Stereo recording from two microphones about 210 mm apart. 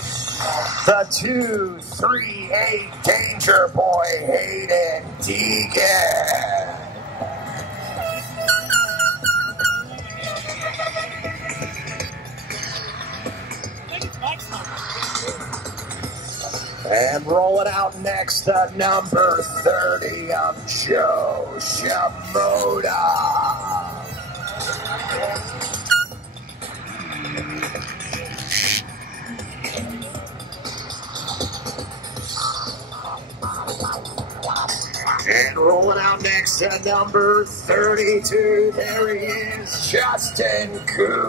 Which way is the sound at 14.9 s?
Centre (ahead or behind).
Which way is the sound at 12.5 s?
50° right (ahead or behind).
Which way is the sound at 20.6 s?
15° right (ahead or behind).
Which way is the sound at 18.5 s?
20° right (ahead or behind).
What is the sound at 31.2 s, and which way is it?
Vehicle, 20° right (ahead or behind).